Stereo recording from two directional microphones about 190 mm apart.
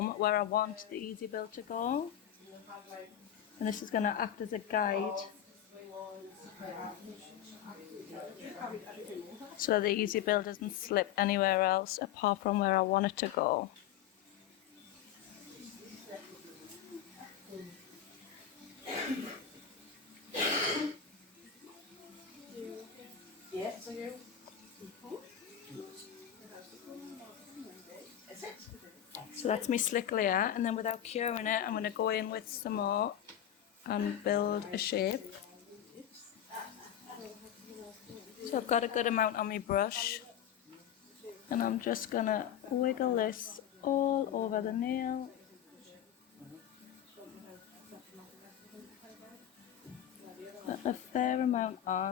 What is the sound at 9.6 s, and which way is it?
A woman's voice, 50° left (ahead or behind).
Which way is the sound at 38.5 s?
40° left (ahead or behind).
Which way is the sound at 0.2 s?
55° left (ahead or behind).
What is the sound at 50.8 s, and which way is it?
Speech, 40° left (ahead or behind).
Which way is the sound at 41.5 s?
45° left (ahead or behind).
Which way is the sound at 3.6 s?
40° left (ahead or behind).